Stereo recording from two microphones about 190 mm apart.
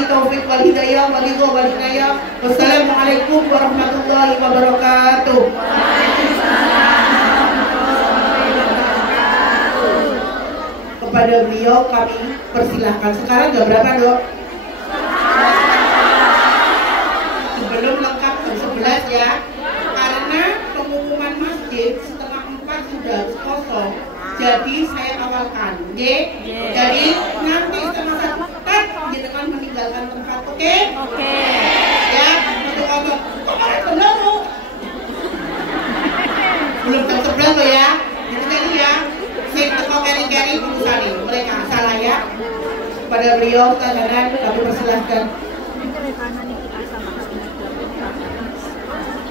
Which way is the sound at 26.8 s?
60° right (ahead or behind).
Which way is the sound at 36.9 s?
60° right (ahead or behind).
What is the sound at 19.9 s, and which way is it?
Chatter, 60° right (ahead or behind).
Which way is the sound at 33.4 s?
60° right (ahead or behind).